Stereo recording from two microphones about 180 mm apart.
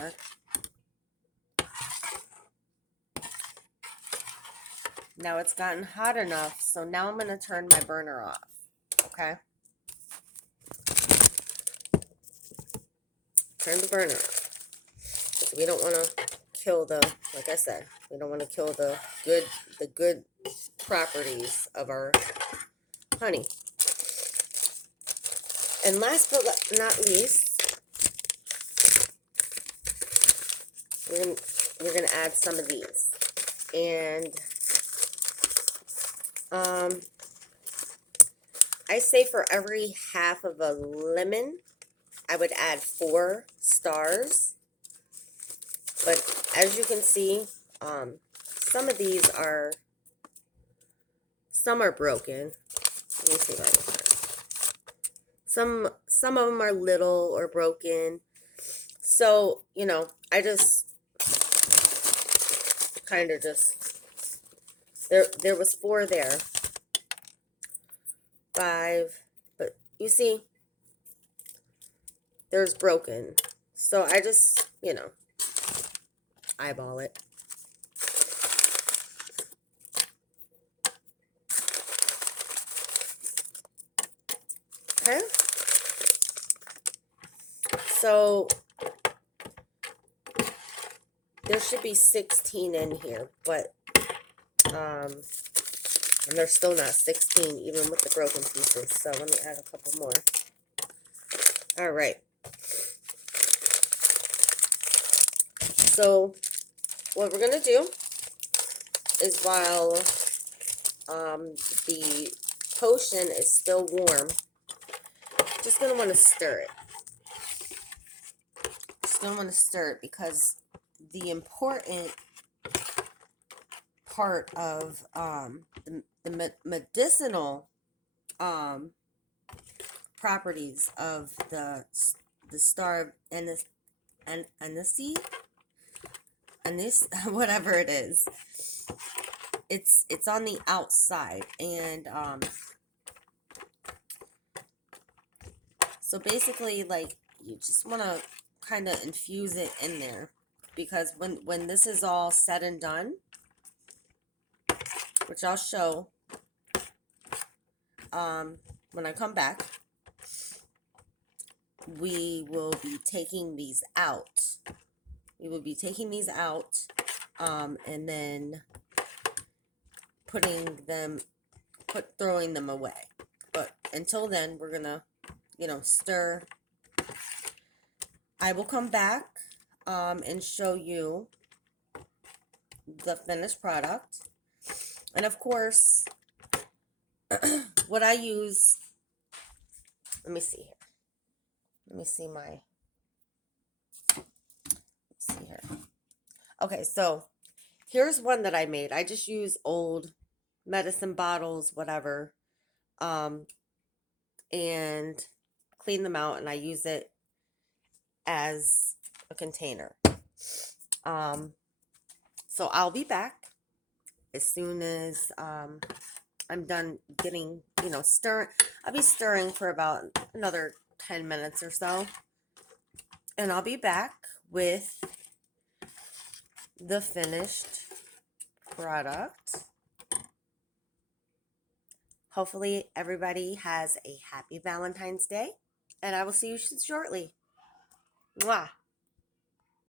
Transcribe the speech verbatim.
Now it's gotten hot enough, so now I'm going to turn my burner off, okay? Turn the burner off. Because we don't want to kill the, like I said, we don't want to kill the good, the good properties of our honey. And last but not least, we're going we're going to add some of these. And Um, I say for every half of a lemon, I would add four stars. But as you can see, um, some of these are, some are broken. Let me see if I can find. Some, some of them are little or broken. So, you know, I just kind of just... There, there was four there, five, but you see, there's broken. So I just, you know, eyeball it. Okay. So there should be sixteen in here, but Um, and they're still not sixteen, even with the broken pieces. So let me add a couple more. All right. So what we're going to do is while um, the potion is still warm, just going to want to stir it. Just going to want to stir it because the important part of um, the, the medicinal um, properties of the the star anise, an, anise, anise, whatever it is. It's it's on the outside, and um, so basically, like, you just want to kind of infuse it in there, because when when this is all said and done, which I'll show um, when I come back, we will be taking these out. We will be taking these out um, and then putting them, put throwing them away. But until then, we're gonna, you know, stir. I will come back um, and show you the finished product. And of course, what I use, let me see here. Let me see my, let's see here. Okay, so here's one that I made. I just use old medicine bottles, whatever, um, and clean them out, and I use it as a container. Um, so I'll be back as soon as um, I'm done getting, you know, stirring. I'll be stirring for about another ten minutes or so. And I'll be back with the finished product. Hopefully everybody has a happy Valentine's Day. And I will see you shortly. Mwah.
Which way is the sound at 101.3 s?
Centre (ahead or behind).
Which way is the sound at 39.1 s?
5° right (ahead or behind).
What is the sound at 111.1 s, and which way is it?
Speech, centre (ahead or behind).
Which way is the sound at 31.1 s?
5° left (ahead or behind).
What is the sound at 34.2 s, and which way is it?
Crumpling, 5° left (ahead or behind).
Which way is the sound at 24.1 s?
15° left (ahead or behind).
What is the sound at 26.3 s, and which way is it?
Speech, 20° left (ahead or behind).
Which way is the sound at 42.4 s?
Centre (ahead or behind).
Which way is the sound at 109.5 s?
Centre (ahead or behind).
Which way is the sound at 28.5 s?
Centre (ahead or behind).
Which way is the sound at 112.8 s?
Centre (ahead or behind).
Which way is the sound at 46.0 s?
10° left (ahead or behind).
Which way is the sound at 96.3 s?
Centre (ahead or behind).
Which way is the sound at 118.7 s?
20° right (ahead or behind).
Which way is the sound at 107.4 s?
Centre (ahead or behind).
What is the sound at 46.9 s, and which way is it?
Speech, 5° right (ahead or behind).